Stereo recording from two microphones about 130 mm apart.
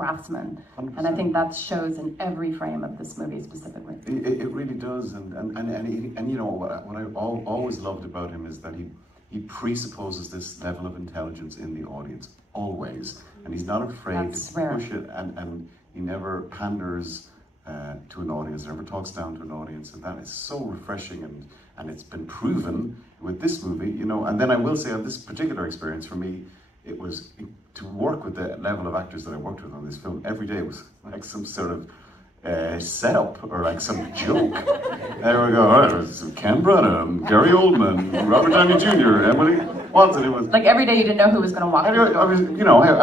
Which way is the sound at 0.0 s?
15° right (ahead or behind).